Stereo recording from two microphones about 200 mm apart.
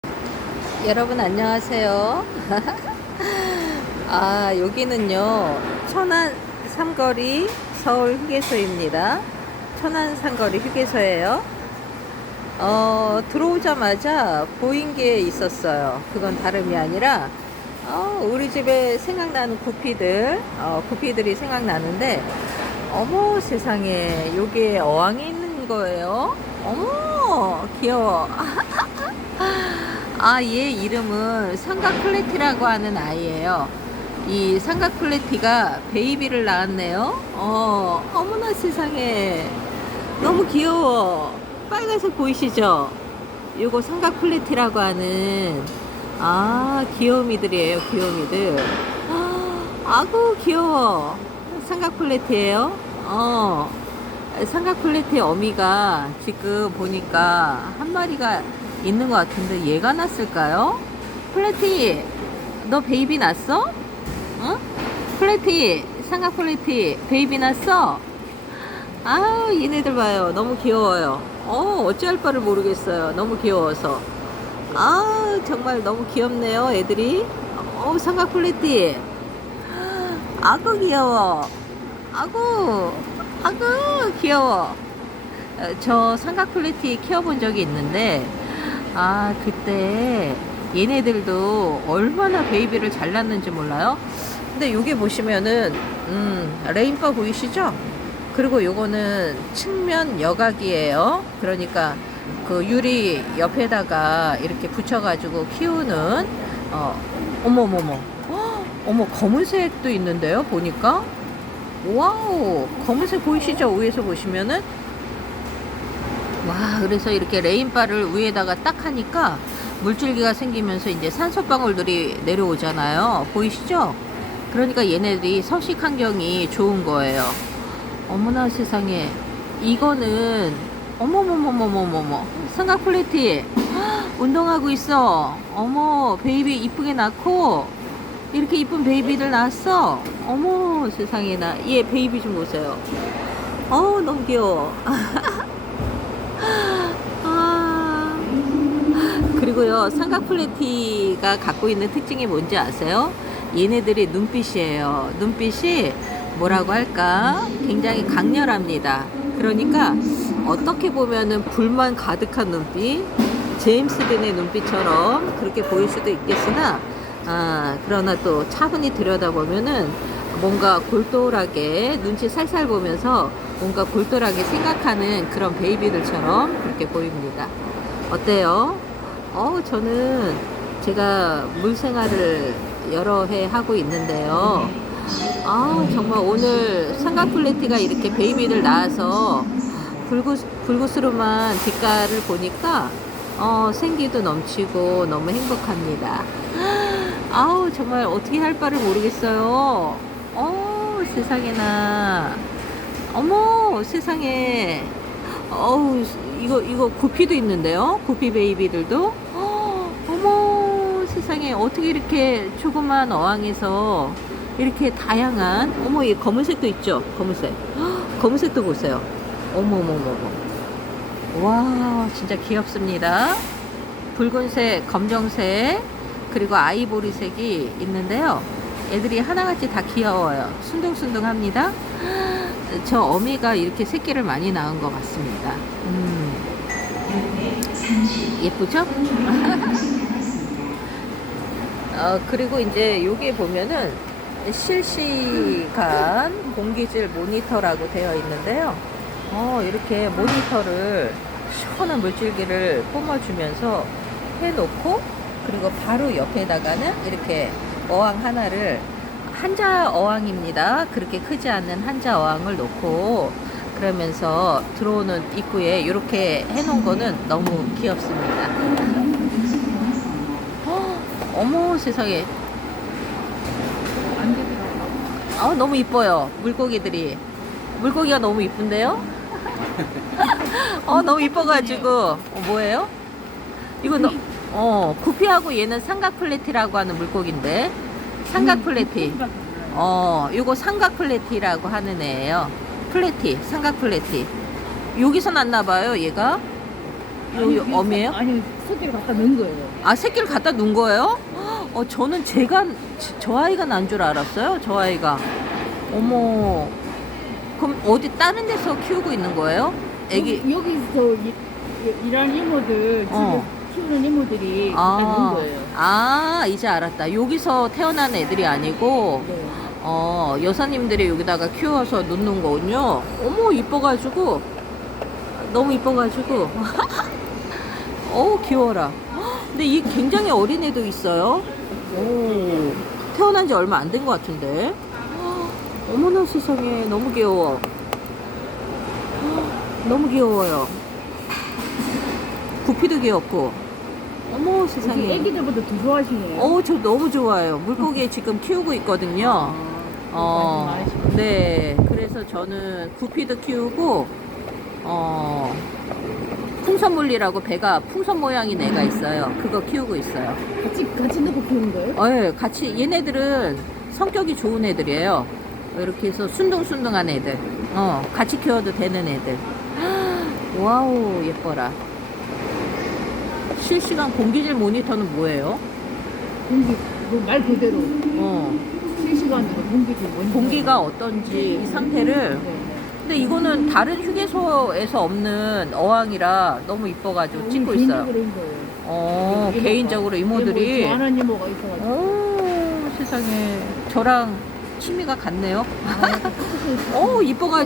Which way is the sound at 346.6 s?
15° right (ahead or behind).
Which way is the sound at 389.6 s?
5° right (ahead or behind).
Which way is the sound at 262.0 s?
5° left (ahead or behind).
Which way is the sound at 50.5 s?
5° right (ahead or behind).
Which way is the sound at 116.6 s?
Centre (ahead or behind).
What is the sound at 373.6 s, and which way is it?
Speech, 10° right (ahead or behind).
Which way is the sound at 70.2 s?
Centre (ahead or behind).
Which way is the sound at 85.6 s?
5° right (ahead or behind).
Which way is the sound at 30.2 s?
Centre (ahead or behind).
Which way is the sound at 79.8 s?
10° right (ahead or behind).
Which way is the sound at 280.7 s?
5° right (ahead or behind).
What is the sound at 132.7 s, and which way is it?
Speech, 5° right (ahead or behind).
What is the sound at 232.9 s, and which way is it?
Speech, centre (ahead or behind).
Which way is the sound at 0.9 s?
20° left (ahead or behind).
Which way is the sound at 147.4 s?
5° right (ahead or behind).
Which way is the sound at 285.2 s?
5° right (ahead or behind).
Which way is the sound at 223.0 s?
Centre (ahead or behind).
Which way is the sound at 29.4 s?
Centre (ahead or behind).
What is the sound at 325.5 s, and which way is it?
A woman's voice, centre (ahead or behind).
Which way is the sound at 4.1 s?
Centre (ahead or behind).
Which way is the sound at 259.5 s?
5° left (ahead or behind).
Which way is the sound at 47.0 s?
10° right (ahead or behind).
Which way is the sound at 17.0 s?
15° left (ahead or behind).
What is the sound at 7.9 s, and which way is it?
Speech, 10° left (ahead or behind).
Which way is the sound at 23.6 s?
10° left (ahead or behind).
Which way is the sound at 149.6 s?
5° right (ahead or behind).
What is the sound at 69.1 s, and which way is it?
Speech, 5° right (ahead or behind).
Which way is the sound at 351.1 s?
10° right (ahead or behind).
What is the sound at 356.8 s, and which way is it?
Speech, 10° right (ahead or behind).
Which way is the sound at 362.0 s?
5° right (ahead or behind).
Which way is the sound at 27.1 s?
10° right (ahead or behind).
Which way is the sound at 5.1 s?
20° left (ahead or behind).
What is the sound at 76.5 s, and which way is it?
Speech, centre (ahead or behind).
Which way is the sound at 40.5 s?
Centre (ahead or behind).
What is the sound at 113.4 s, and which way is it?
Speech, 5° left (ahead or behind).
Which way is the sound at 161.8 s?
Centre (ahead or behind).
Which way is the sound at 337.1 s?
5° right (ahead or behind).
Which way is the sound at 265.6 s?
Centre (ahead or behind).